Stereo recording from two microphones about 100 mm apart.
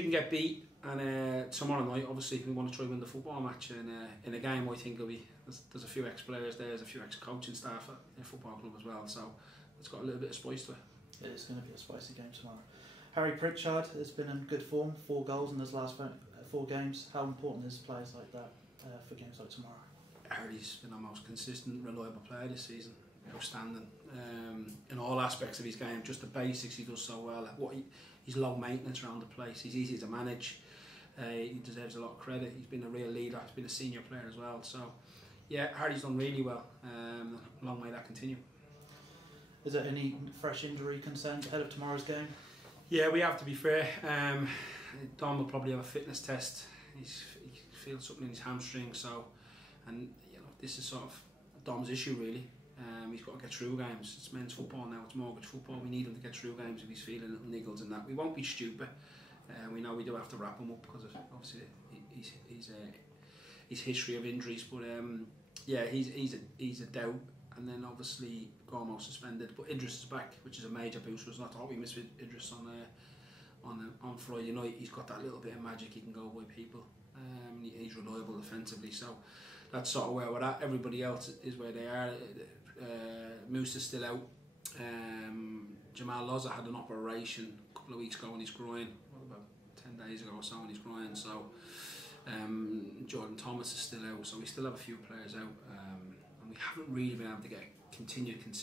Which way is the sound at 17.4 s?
80° right.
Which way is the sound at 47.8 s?
5° right (ahead or behind).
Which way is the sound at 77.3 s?
5° right (ahead or behind).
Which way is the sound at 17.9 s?
55° right (ahead or behind).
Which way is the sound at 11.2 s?
55° right (ahead or behind).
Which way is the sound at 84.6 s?
Centre (ahead or behind).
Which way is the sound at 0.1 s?
5° right (ahead or behind).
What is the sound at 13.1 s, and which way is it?
Speech, 55° right (ahead or behind).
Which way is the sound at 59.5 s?
5° right (ahead or behind).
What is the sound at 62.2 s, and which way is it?
Speech, 5° right (ahead or behind).